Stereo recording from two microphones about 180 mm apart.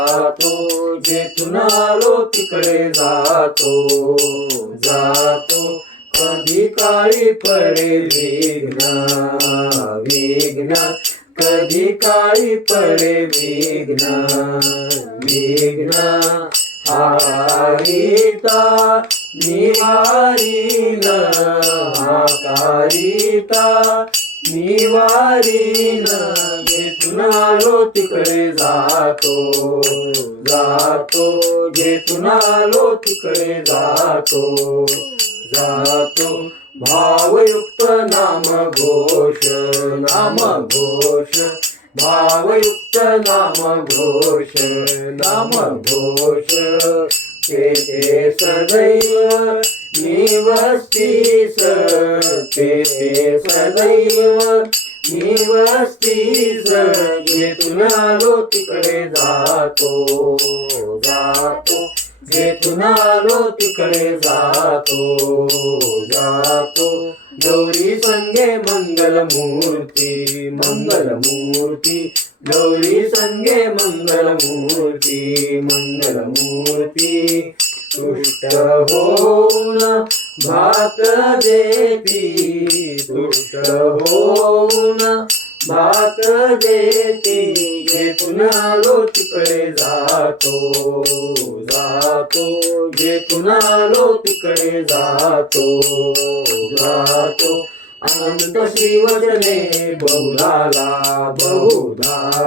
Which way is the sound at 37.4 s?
40° right (ahead or behind).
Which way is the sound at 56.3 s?
45° right (ahead or behind).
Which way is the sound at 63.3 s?
40° right (ahead or behind).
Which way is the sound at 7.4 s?
40° right (ahead or behind).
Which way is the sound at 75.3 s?
40° right (ahead or behind).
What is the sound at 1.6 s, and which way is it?
Music, 45° right (ahead or behind).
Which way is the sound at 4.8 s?
40° right (ahead or behind).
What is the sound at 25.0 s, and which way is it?
Music, 40° right (ahead or behind).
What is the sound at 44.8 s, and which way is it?
Music, 40° right (ahead or behind).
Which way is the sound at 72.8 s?
40° right (ahead or behind).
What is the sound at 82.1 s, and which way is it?
Music, 45° right (ahead or behind).